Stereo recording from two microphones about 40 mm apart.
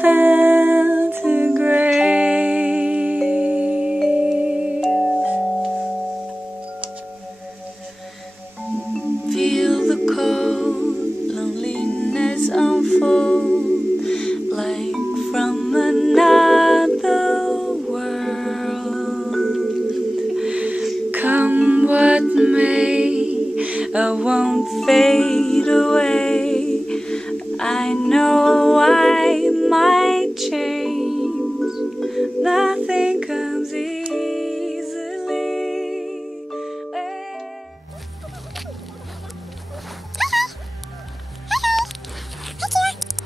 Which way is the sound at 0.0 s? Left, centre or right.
Right.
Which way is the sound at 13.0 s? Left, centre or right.
Centre.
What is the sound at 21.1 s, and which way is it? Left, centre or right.
Humming, right.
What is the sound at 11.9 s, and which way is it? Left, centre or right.
A capella, left.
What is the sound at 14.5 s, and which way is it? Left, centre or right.
Music, centre.